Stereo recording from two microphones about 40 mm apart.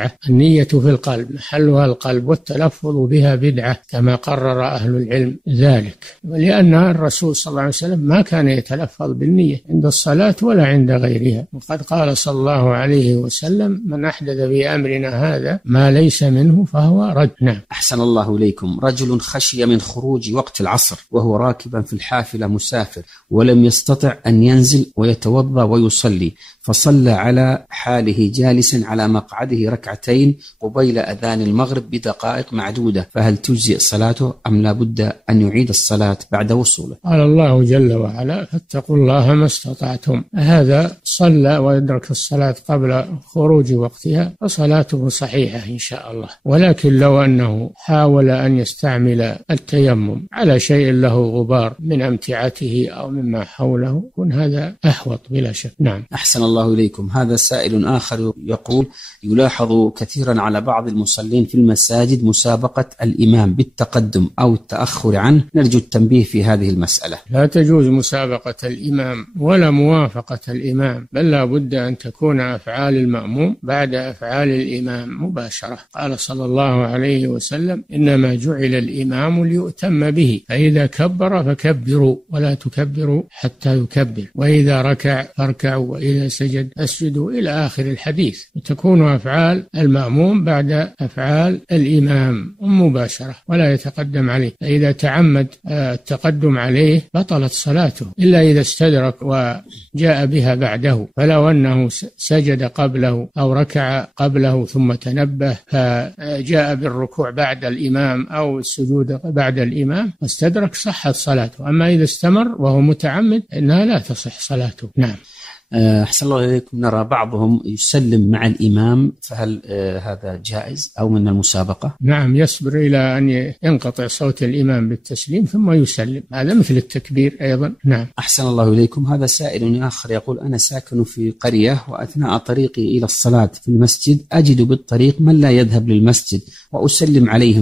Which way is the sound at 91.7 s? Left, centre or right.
Centre.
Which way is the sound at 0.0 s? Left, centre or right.
Centre.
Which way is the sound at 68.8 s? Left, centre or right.
Centre.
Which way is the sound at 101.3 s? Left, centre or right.
Centre.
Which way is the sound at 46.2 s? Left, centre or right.
Centre.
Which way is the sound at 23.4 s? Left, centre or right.
Centre.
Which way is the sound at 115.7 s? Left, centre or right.
Centre.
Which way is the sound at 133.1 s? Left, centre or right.
Centre.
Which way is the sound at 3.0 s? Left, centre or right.
Centre.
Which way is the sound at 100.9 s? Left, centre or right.
Right.